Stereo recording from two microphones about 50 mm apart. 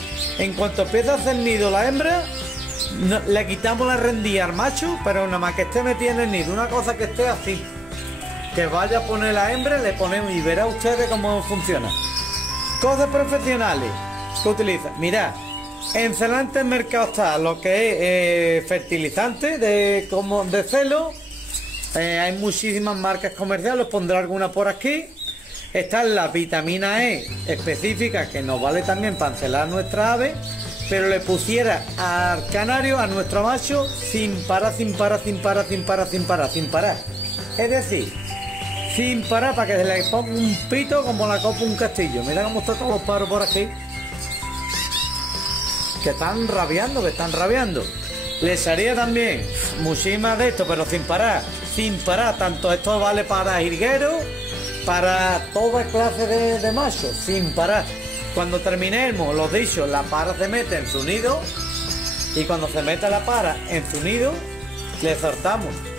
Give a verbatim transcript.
En cuanto empieza a hacer nido la hembra, no, le quitamos la rendilla al macho, pero nada más que esté metida en el nido, una cosa que esté así, que vaya a poner la hembra, le ponemos y verá ustedes cómo funciona. Cosas profesionales que utiliza. Mirad, en Celantes Mercado está lo que es eh, fertilizante de, como de celo. Eh, hay muchísimas marcas comerciales, os pondré alguna por aquí. Están las vitaminas E específicas que nos vale también para encelar nuestra ave, pero le pusiera al canario, a nuestro macho, sin parar, sin parar, sin parar, sin parar, sin parar, sin parar. Es decir, sin parar para que se le ponga un pito como la copa un castillo. Mira cómo están todos los paros por aquí. Que están rabiando, que están rabiando. Les haría también muchísimas de esto, pero sin parar, sin parar. Tanto esto vale para jilgueros, para toda clase de, de machos, sin parar. Cuando terminemos, lo dicho, la para se mete en su nido y cuando se mete la para en su nido, le soltamos.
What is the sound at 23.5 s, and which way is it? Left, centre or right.
Speech, centre.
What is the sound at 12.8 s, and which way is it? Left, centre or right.
Speech, centre.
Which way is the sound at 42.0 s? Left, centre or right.
Right.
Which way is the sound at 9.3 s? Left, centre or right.
Centre.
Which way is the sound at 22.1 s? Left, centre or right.
Right.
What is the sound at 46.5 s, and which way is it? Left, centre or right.
Speech, right.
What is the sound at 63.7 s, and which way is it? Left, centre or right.
Speech, right.